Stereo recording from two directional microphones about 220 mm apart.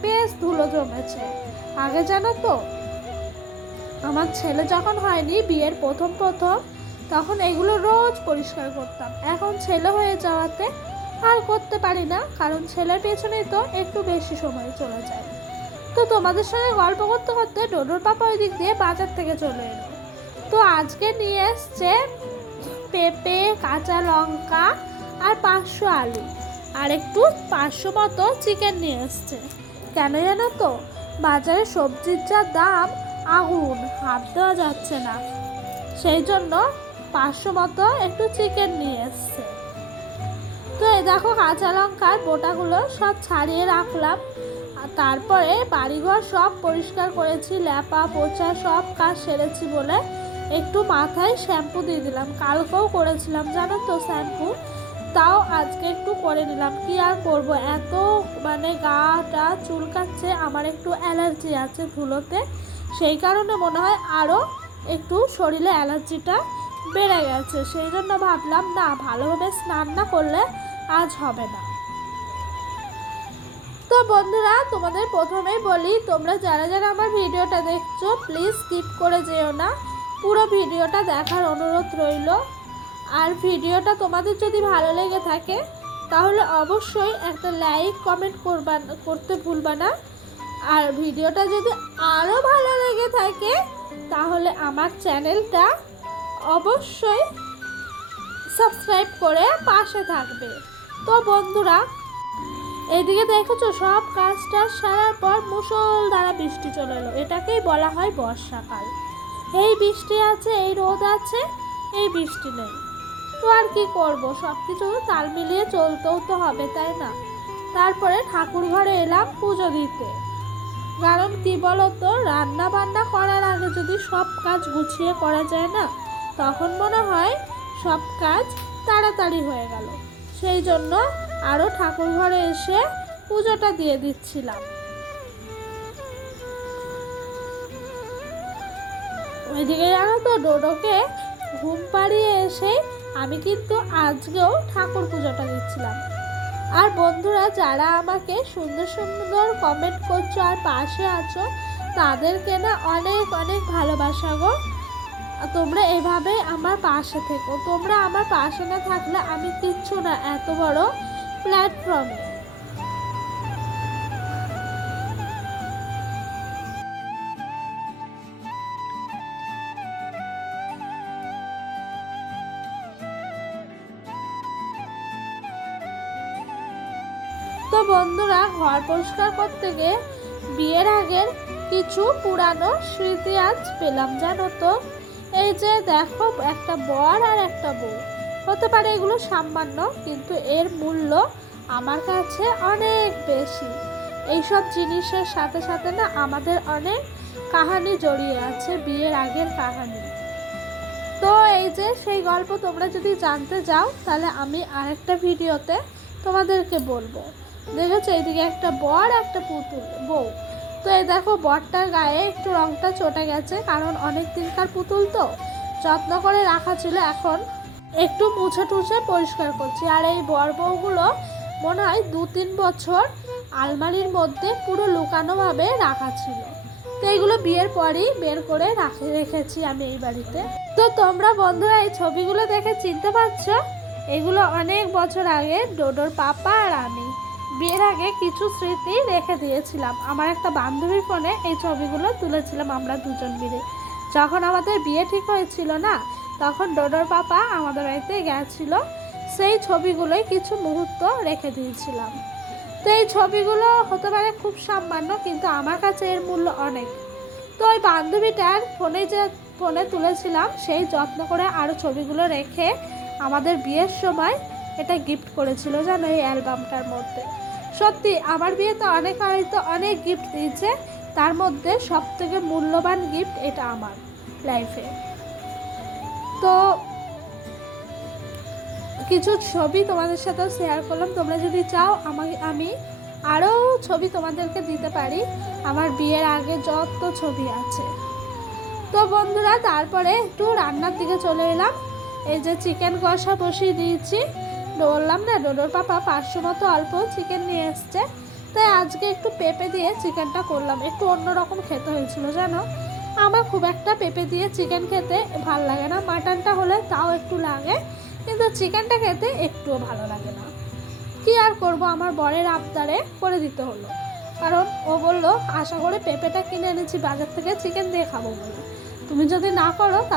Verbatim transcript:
বেশ ধুলো জমেছে। আগে জানো তো, আমার ছেলে যখন হয়নি, বিয়ের প্রথম প্রথম, তখন এগুলো রোজ পরিষ্কার করতাম। এখন ছেলে হয়ে যাওয়াতে আর করতে পারি না, কারণ ছেলের পেছনে তো একটু বেশি সময় চলে যায়। তো তোমাদের সঙ্গে গল্প করতে করতে ডোডোর পাপা ওই দিক দিয়ে বাজার থেকে চলে এলো। তো আজকে নিয়ে এসছে পেঁপে, কাঁচা লঙ্কা আর পাঁচশো আলু, আর একটু পাঁচশো মতো চিকেন নিয়ে এসছে। কেন জানো তো, বাজারে সবজির যা দাম, আগুন, হাত দেওয়া যাচ্ছে না, সেই জন্য পাঁচশো মতো একটু চিকেন নিয়ে এসছে। তো এই দেখো কাঁচা লঙ্কার বোটাগুলো সব ছাড়িয়ে রাখলাম। তারপরে বাড়িঘর সব পরিষ্কার করেছি, ল্যাপা পোছা সব কাজ সেরেছি বলে একটু মাথায় শ্যাম্পু দিয়ে দিলাম। কালকেও করেছিলাম জানো তো শ্যাম্পু, তাও আজকে একটু করে নিলাম। কি আর করব, এত মানে গাটা চুলকাচ্ছে, আমার একটু অ্যালার্জি আছে ধুলোতে, সেই কারণে মনে হয় আরও একটু শরীরে অ্যালার্জিটা বেড়ে গেছে। সেই জন্য ভাবলাম না, ভালোভাবে স্নান না করলে আজ হবে না। তো বন্ধুরা, তোমাদের প্রথমেই বলি, তোমরা যারা যারা আমার ভিডিওটা দেখছো প্লিজ স্কিপ করে যেও না, পুরো ভিডিওটা দেখার অনুরোধ রইল। আর ভিডিওটা তোমাদের যদি ভালো লেগে থাকে তাহলে অবশ্যই একটা লাইক কমেন্ট করবা করতে ভুলবা না। আর ভিডিওটা যদি আরও ভালো লেগে থাকে তাহলে আমার চ্যানেলটা অবশ্যই সাবস্ক্রাইব করে পাশে থাকবে। তো বন্ধুরা, এইদিকে দেখেছো সব কাজটা সারার পর মুষলধারা বৃষ্টি চলে এলো। এটাকেই বলা হয় বর্ষাকাল। এই বৃষ্টি আছে, এই রোদ আছে, এই বৃষ্টি নেই। তো আর কি করব, সব কিছু তাল মিলিয়ে চলতেও তো হবে, তাই না? তারপরে ঠাকুর ঘরে এলাম পুজো দিতে। কারণ কি বলতো, রান্না বান্না করার আগে যদি সব কাজ গুছিয়ে করা যায় না, তখন মনে হয় সব কাজ তাড়াতাড়ি হয়ে গেল। সেই জন্য আরও ঠাকুর ঘরে এসে পুজোটা দিয়ে দিচ্ছিলাম। ওইদিকে জানো তো, ডোডোকে ঘুম পাড়িয়ে এসে আমি কিন্তু আজকেও ঠাকুর পুজোটা দিচ্ছিলাম। আর বন্ধুরা, যারা আমাকে সুন্দর সুন্দর কমেন্ট করছো আর পাশে আছো, তাদেরকে না অনেক অনেক ভালোবাসা গো। তোমরা এভাবে আমার পাশে থেকো। তোমরা আমার পাশে না থাকলে আমি কিচ্ছু না এত বড় প্ল্যাটফর্মে। তো বন্ধুরা, ঘর পরিষ্কার করতে গিয়ে বিয়ের আগের কিছু পুরানো স্মৃতি আজ পেলাম, জানো তো। এই যে দেখো, একটা বর আর একটা বউ, হতে পারে এগুলো সামান্য, কিন্তু এর মূল্য আমার কাছে অনেক বেশি। এইসব জিনিসের সাথে সাথে না আমাদের অনেক কাহিনী জড়িয়ে আছে, বিয়ের আগের কাহিনী। তো এই যে সেই গল্প তোমরা যদি জানতে চাও তাহলে আমি আরেকটা ভিডিওতে তোমাদেরকে বলবো। দেখেছো, এইদিকে একটা বর একটা পুতুল বউ। তো এই দেখো, বরটার গায়ে একটু রংটা চটে গেছে, কারণ অনেক দিনকার পুতুল তো যত্ন করে রাখা ছিল, এখন একটু মুছে টুছে পরিষ্কার করছি। আর এই বর বউগুলো মনে হয় দু তিন বছর আলমারির মধ্যে পুরো লুকানোভাবে রাখা ছিল। তো এইগুলো বিয়ের পরই বের করে রাখে রেখেছি আমি এই বাড়িতে। তো তোমরা বন্ধুরা এই ছবিগুলো দেখে চিনতে পারছো, এগুলো অনেক বছর আগে ডোডোর পাপা আর আমি বিয়ের আগে কিছু স্মৃতি রেখে দিয়েছিলাম। আমার একটা বান্ধবীর ফোনে এই ছবিগুলো তুলেছিলাম আমরা দুজন মিলে। যখন আমাদের বিয়ে ঠিক হয়েছিল না, তখন ডোডোর পাপা আমাদের বাড়িতে গেছিল, সেই ছবিগুলোই কিছু মুহূর্ত রেখে দিয়েছিলাম। তো এই ছবিগুলো হতে পারে খুব সামান্য, কিন্তু আমার কাছে এর মূল্য অনেক। তো ওই বান্ধবীটার ফোনে যে ফোনে তুলেছিলাম, সেই যত্ন করে আরও ছবিগুলো রেখে আমাদের বিয়ের সময় এটা গিফট করেছিল, জানো, এই অ্যালবামটার মধ্যে। সত্যি আমার বিয়েতে অনেক হয়তো অনেক গিফট দিয়েছে, তার মধ্যে সব থেকে মূল্যবান গিফট এটা আমার লাইফে। তো কিছু ছবি তোমাদের সাথেও শেয়ার করলাম। তোমরা যদি চাও আমাকে আমি আরও ছবি তোমাদেরকে দিতে পারি, আমার বিয়ের আগে যত ছবি আছে। তো বন্ধুরা, তারপরে একটু রান্নার দিকে চলে এলাম। এই যে চিকেন কষা বসিয়ে দিয়েছি, বললাম না ডোডোর পাপা পাঁচশো মতো অল্প চিকেন নিয়ে এসছে, তাই আজকে একটু পেঁপে দিয়ে চিকেনটা করলাম। একটু অন্যরকম খেতে হয়েছিল, জানো। আমার খুব একটা পেঁপে দিয়ে চিকেন খেতে ভাল লাগে না, মাটনটা হলে তাও একটু লাগে, কিন্তু চিকেনটা খেতে একটুও ভালো লাগে না। কি আর করব, আমার বরের আবদারে করে দিতে হলো, কারণ ও বললো আশা করে পেঁপেটা কিনে এনেছি বাজার থেকে, চিকেন দিয়ে খাবো বলে, তুমি যদি না করো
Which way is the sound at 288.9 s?
15° right (ahead or behind).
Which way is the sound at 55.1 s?
20° right (ahead or behind).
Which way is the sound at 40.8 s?
20° right (ahead or behind).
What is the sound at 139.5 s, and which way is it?
Speech, 20° right (ahead or behind).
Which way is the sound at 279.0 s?
10° right (ahead or behind).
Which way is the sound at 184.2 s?
15° right (ahead or behind).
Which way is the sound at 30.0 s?
15° right (ahead or behind).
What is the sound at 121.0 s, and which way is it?
Music, 20° right (ahead or behind).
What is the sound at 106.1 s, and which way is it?
Child singing, 30° right (ahead or behind).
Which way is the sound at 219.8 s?
15° right (ahead or behind).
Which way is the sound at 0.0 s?
15° right (ahead or behind).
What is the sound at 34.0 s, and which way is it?
A woman's voice, 25° right (ahead or behind).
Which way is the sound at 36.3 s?
15° right (ahead or behind).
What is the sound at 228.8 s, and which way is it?
Speech, 15° right (ahead or behind).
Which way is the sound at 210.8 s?
15° right (ahead or behind).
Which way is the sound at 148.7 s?
Centre (ahead or behind).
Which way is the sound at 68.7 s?
20° right (ahead or behind).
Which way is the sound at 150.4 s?
20° right (ahead or behind).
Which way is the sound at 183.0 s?
15° right (ahead or behind).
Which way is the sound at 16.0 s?
15° right (ahead or behind).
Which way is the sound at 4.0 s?
15° right (ahead or behind).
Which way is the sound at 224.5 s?
Centre (ahead or behind).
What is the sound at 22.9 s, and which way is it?
A woman's voice, 15° right (ahead or behind).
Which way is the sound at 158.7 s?
25° right (ahead or behind).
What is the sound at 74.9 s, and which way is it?
A woman's voice, 15° right (ahead or behind).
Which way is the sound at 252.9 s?
10° right (ahead or behind).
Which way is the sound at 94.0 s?
25° right (ahead or behind).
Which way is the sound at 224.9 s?
15° right (ahead or behind).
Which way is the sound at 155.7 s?
20° right (ahead or behind).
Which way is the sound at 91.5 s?
20° right (ahead or behind).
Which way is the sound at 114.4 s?
20° right (ahead or behind).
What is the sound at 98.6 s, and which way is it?
Child singing, 25° right (ahead or behind).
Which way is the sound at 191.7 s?
20° right (ahead or behind).